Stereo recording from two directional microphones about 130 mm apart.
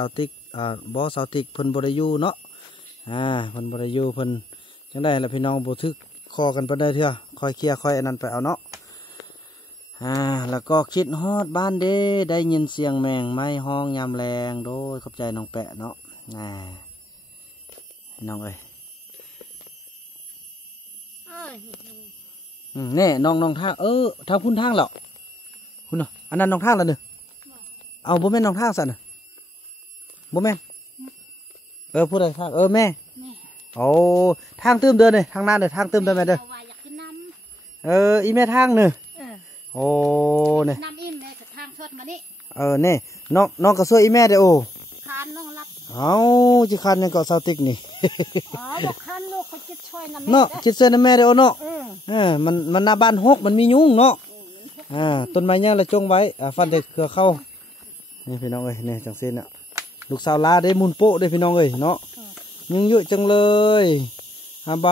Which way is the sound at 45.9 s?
30° left (ahead or behind).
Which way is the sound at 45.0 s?
20° right (ahead or behind).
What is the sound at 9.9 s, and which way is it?
Speech, 30° left (ahead or behind).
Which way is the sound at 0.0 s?
40° left (ahead or behind).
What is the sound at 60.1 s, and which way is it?
Speech, 30° left (ahead or behind).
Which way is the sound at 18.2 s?
20° left (ahead or behind).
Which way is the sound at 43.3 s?
20° left (ahead or behind).